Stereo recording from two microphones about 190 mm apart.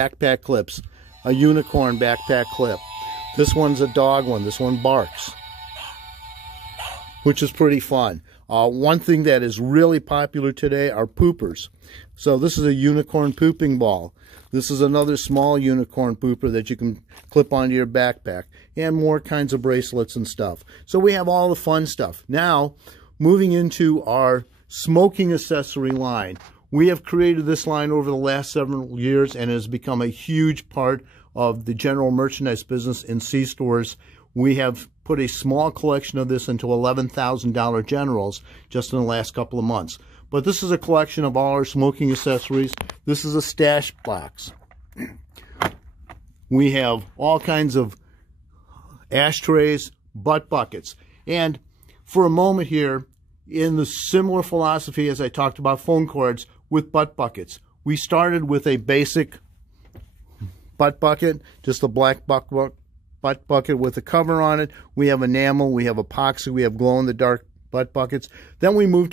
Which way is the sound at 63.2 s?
10° right (ahead or behind).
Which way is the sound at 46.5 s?
5° right (ahead or behind).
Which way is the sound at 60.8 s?
15° right (ahead or behind).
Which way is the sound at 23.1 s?
25° right (ahead or behind).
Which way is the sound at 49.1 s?
20° right (ahead or behind).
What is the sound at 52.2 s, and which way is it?
Speech, 5° right (ahead or behind).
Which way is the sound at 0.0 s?
35° right (ahead or behind).